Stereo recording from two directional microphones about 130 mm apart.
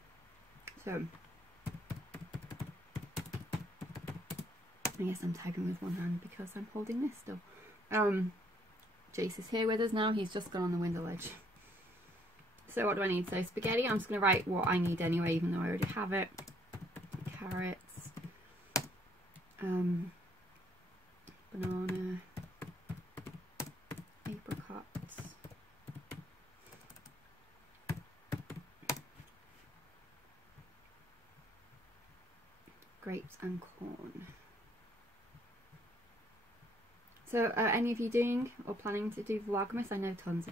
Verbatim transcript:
So I guess I'm tagging with one hand because I'm holding this still. Um, Jace is here with us now. He's just gone on the window ledge. So what do I need? So spaghetti, I'm just going to write what I need anyway, even though I already have it. Carrots. Um, banana. Apricots. Grapes and corn. So are any of you doing or planning to do Vlogmas? I know tons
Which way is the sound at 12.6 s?
15° right (ahead or behind).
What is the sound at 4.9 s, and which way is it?
Speech, 25° right (ahead or behind).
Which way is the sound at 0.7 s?
20° right (ahead or behind).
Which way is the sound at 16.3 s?
25° left (ahead or behind).